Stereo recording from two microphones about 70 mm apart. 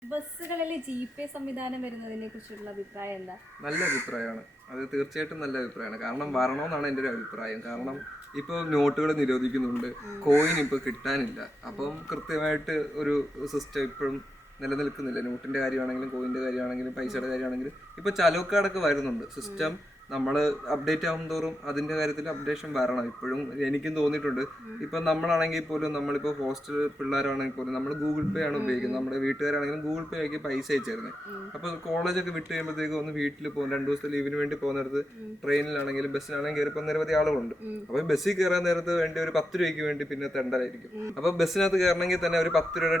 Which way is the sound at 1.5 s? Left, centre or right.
Right.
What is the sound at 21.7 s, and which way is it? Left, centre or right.
A man's voice, centre.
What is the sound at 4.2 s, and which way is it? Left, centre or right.
Speech, centre.